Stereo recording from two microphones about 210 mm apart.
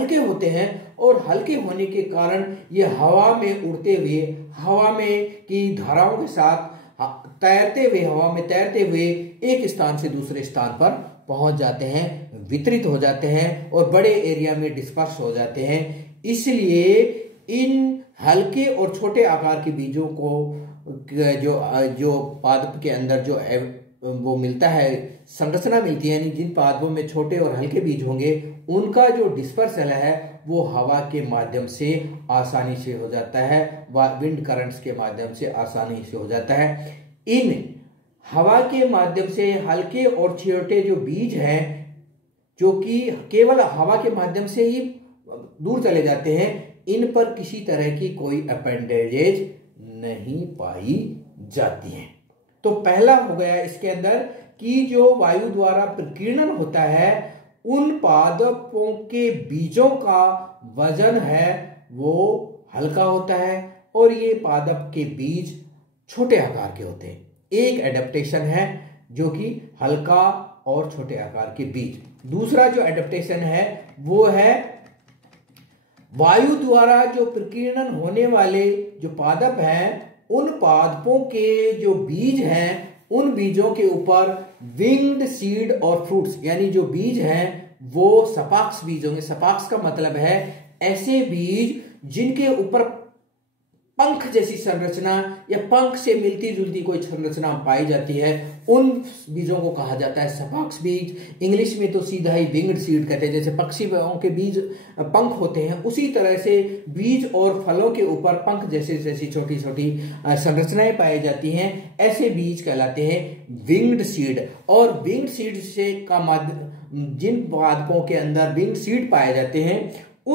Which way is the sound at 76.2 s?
40° right (ahead or behind).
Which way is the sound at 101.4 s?
45° right (ahead or behind).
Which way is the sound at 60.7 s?
40° right (ahead or behind).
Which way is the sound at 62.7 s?
40° right (ahead or behind).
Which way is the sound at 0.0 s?
45° right (ahead or behind).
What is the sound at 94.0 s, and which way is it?
Speech, 45° right (ahead or behind).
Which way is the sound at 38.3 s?
50° right (ahead or behind).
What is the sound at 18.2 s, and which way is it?
Speech, 45° right (ahead or behind).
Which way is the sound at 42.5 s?
45° right (ahead or behind).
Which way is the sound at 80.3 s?
40° right (ahead or behind).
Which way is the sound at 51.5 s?
40° right (ahead or behind).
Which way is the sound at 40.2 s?
45° right (ahead or behind).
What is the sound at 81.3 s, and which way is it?
Speech, 45° right (ahead or behind).